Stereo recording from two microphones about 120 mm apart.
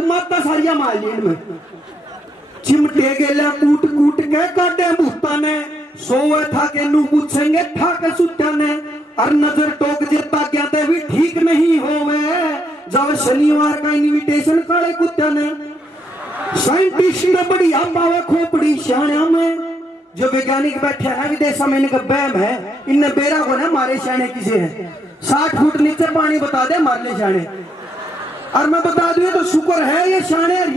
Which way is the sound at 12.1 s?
35° left (ahead or behind).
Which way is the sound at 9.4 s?
35° left (ahead or behind).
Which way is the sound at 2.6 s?
35° left (ahead or behind).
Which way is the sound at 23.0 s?
30° left (ahead or behind).